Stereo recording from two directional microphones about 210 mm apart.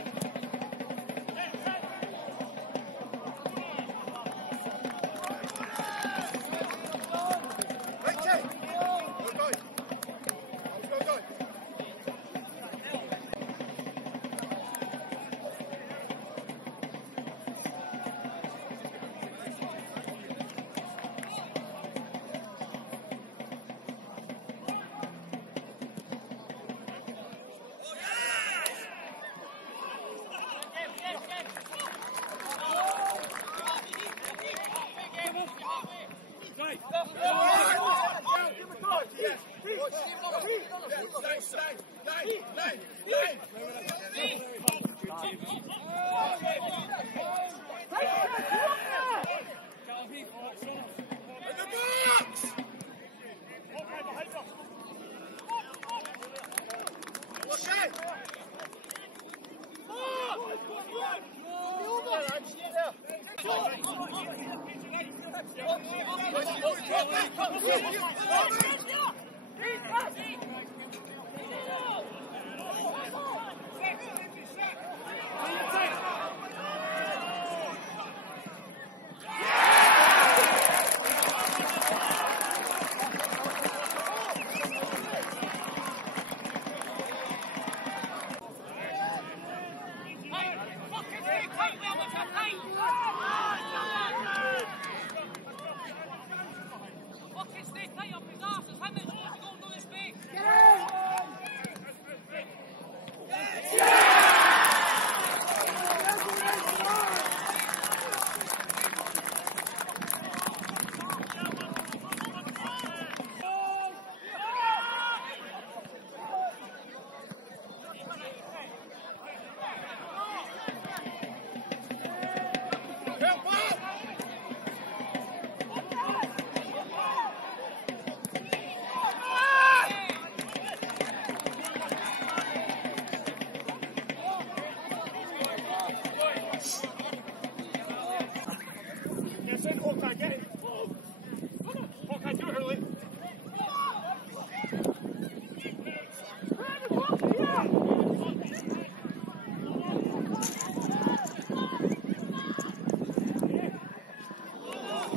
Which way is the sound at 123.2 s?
50° right (ahead or behind).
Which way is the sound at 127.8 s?
35° left (ahead or behind).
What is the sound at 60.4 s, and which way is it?
Chatter, 25° left (ahead or behind).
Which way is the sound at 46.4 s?
25° left (ahead or behind).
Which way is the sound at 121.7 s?
35° left (ahead or behind).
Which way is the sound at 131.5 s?
35° left (ahead or behind).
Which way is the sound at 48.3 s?
40° left (ahead or behind).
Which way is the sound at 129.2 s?
Centre (ahead or behind).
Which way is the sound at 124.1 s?
35° left (ahead or behind).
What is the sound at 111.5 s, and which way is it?
Run, centre (ahead or behind).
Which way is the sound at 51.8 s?
50° right (ahead or behind).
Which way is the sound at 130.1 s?
35° left (ahead or behind).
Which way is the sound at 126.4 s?
35° left (ahead or behind).